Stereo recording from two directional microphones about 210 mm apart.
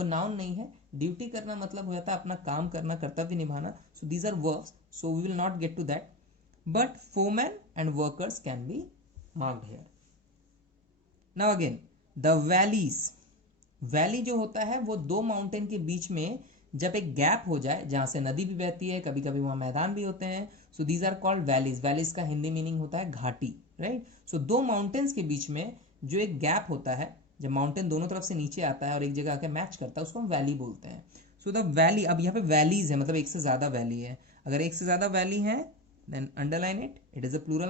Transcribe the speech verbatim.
Noun नहीं है, duty करना मतलब हो जाता है अपना काम करना, कर्तव्य निभाना, so these are verbs, so we will not gate to that, but foreman and workers can be marked here. Now again the valleys, valley जो होता है वो दो माउंटेन के बीच में जब एक गैप हो जाए जहां से नदी भी बहती है, कभी कभी वहां मैदान भी होते हैं, so these are called valleys. Valleys का हिंदी मीनिंग होता है घाटी, राइट. सो दो माउंटेन्स के बीच में जो एक गैप होता है, जब माउंटेन दोनों तरफ से नीचे आता है और एक जगह आके मैच करता है, उसको हम वैली बोलते हैं. सो द वैली, अब यहाँ पे वैलीज है मतलब एक से ज्यादा वैली है. अगर एक से ज्यादा वैली है then underline it, it is a plural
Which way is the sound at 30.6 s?
35° right (ahead or behind).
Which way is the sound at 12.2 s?
50° right (ahead or behind).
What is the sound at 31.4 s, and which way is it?
Speech, 55° right (ahead or behind).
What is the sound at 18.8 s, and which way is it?
Speech, 35° right (ahead or behind).